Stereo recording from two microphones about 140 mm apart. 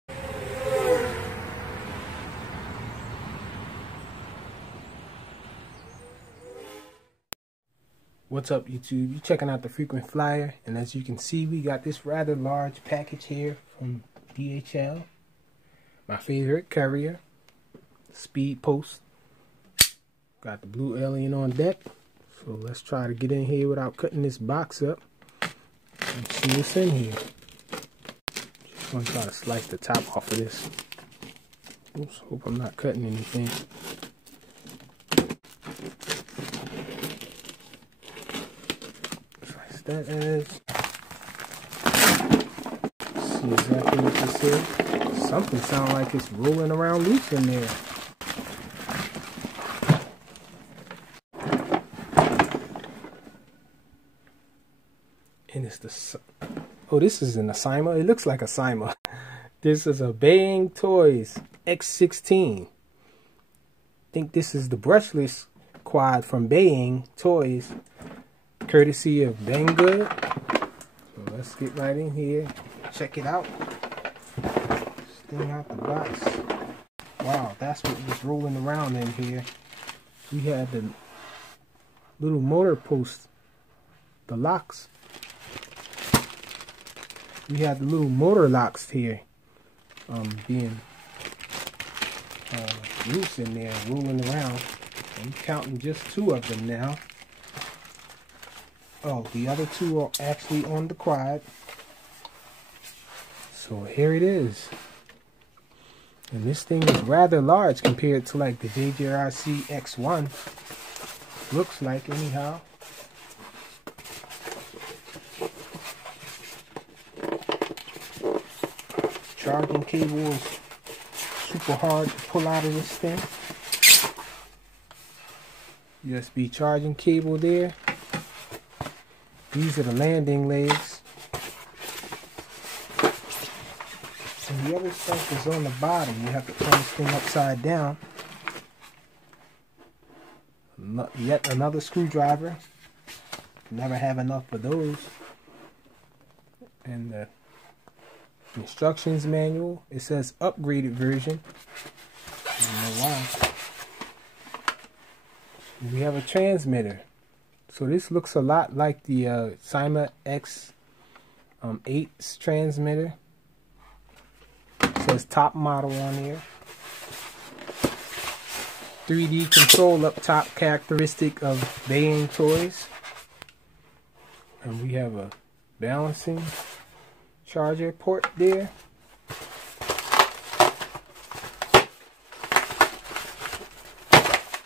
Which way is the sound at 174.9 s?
10° right (ahead or behind).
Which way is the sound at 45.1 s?
20° right (ahead or behind).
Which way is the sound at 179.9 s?
35° left (ahead or behind).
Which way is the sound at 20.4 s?
25° right (ahead or behind).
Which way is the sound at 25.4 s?
Centre (ahead or behind).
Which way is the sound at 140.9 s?
20° right (ahead or behind).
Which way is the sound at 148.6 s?
25° right (ahead or behind).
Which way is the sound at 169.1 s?
30° right (ahead or behind).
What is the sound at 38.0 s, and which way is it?
Crumpling, 10° left (ahead or behind).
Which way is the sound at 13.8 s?
50° left (ahead or behind).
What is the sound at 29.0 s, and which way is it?
Speech, 15° right (ahead or behind).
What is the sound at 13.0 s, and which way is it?
Speech, 30° left (ahead or behind).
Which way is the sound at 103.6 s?
20° right (ahead or behind).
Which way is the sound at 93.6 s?
55° right (ahead or behind).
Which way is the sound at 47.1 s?
Centre (ahead or behind).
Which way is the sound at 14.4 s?
85° left.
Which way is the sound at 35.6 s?
Centre (ahead or behind).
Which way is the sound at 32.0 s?
30° right (ahead or behind).